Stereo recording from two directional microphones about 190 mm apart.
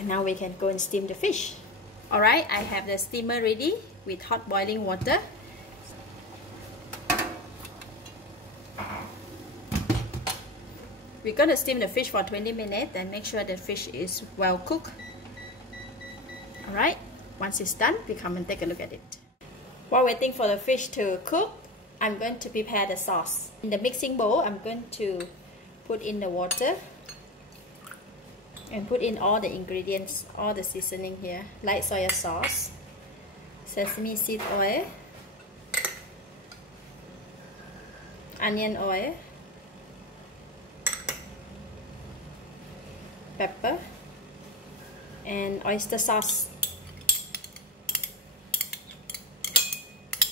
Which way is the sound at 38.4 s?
50° left (ahead or behind).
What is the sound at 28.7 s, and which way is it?
A woman's voice, 35° left (ahead or behind).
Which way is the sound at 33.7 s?
50° left (ahead or behind).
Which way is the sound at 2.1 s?
55° left (ahead or behind).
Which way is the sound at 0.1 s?
40° left (ahead or behind).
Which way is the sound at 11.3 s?
55° left (ahead or behind).